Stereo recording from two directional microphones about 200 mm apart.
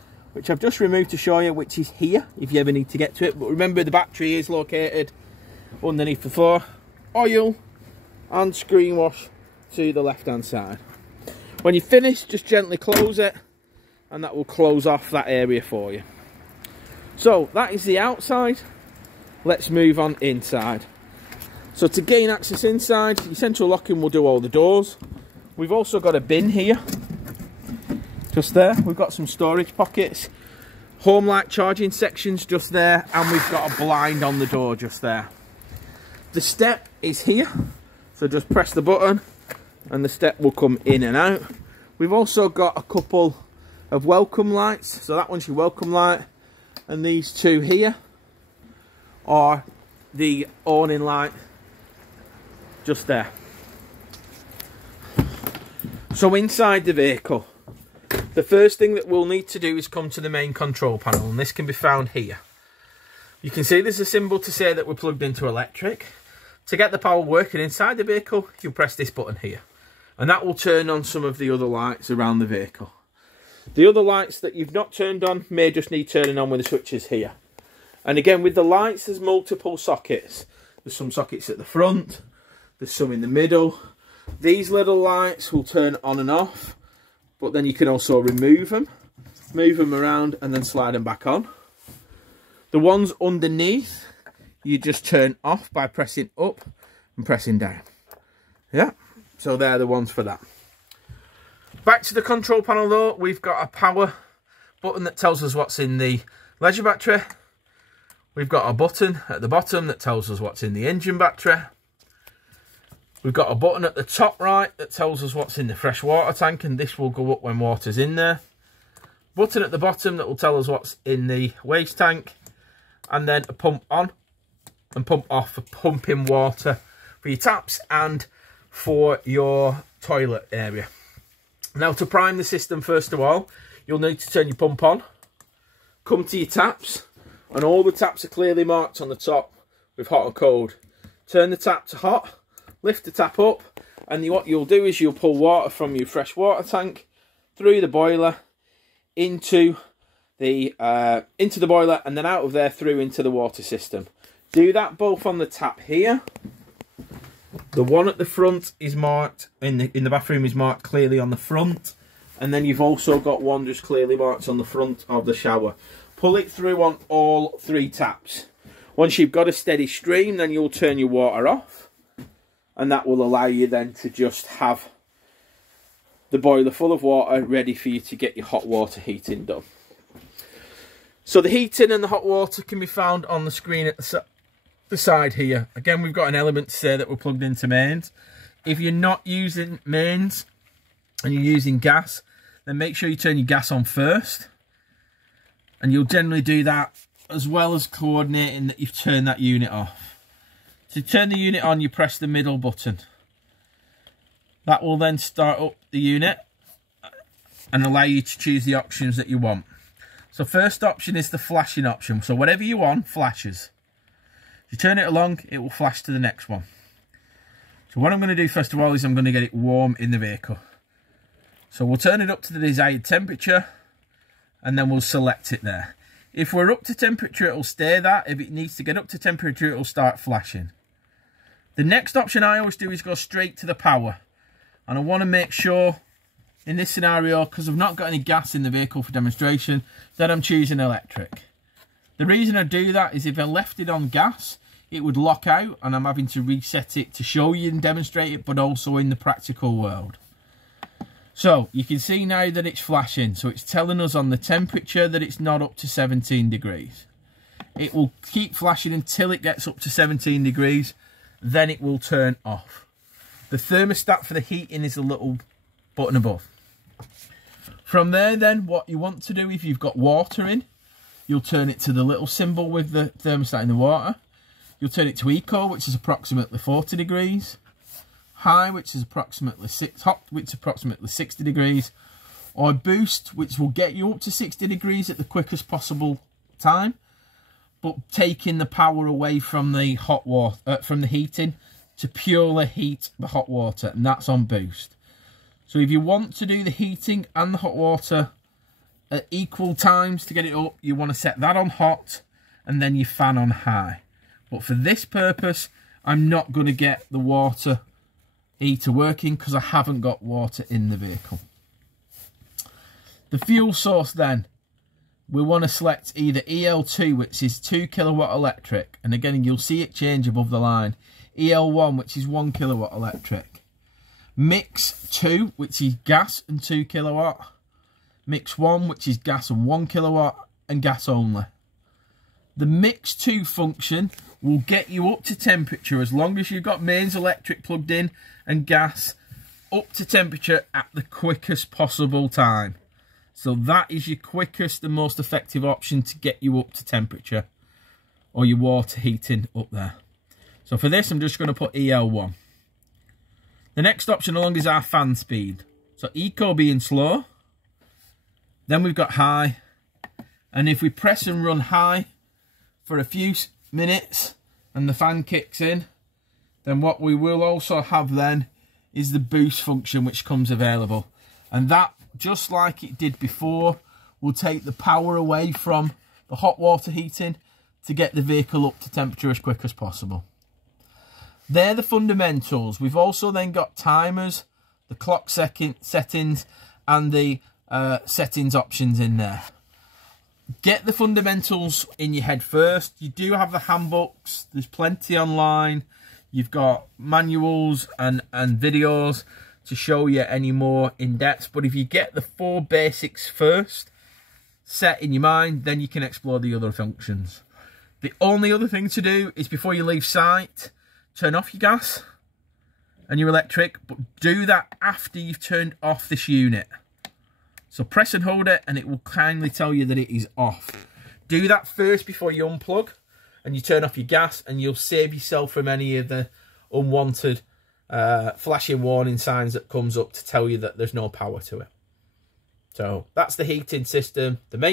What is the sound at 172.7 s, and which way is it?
Speech, 15° left (ahead or behind).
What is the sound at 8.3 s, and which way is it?
Speech, 25° left (ahead or behind).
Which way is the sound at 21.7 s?
20° left (ahead or behind).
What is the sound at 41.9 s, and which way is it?
Speech, 15° right (ahead or behind).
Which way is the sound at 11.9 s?
20° right (ahead or behind).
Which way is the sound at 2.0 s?
15° left (ahead or behind).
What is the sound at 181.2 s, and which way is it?
Speech, 5° left (ahead or behind).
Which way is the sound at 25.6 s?
5° left (ahead or behind).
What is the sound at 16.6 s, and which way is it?
Speech, 10° left (ahead or behind).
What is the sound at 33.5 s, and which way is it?
Speech, 5° left (ahead or behind).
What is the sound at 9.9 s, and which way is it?
Speech, 40° left (ahead or behind).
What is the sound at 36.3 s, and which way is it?
Speech, 20° right (ahead or behind).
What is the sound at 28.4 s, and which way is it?
Speech, 5° right (ahead or behind).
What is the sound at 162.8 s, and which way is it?
Speech, 20° right (ahead or behind).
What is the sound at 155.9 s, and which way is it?
Speech, 15° right (ahead or behind).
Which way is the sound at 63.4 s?
5° left (ahead or behind).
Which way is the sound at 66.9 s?
5° left (ahead or behind).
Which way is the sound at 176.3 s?
5° left (ahead or behind).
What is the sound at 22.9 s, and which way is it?
Speech, 15° left (ahead or behind).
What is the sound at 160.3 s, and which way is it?
Speech, 5° right (ahead or behind).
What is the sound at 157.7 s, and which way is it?
Speech, 5° right (ahead or behind).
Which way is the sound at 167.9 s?
10° right (ahead or behind).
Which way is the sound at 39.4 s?
10° left (ahead or behind).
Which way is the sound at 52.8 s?
5° left (ahead or behind).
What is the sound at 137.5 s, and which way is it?
Speech, 10° left (ahead or behind).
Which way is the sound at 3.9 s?
Centre (ahead or behind).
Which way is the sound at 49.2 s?
15° right (ahead or behind).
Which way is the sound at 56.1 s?
5° left (ahead or behind).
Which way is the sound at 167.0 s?
35° right (ahead or behind).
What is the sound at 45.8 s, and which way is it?
Speech, 20° right (ahead or behind).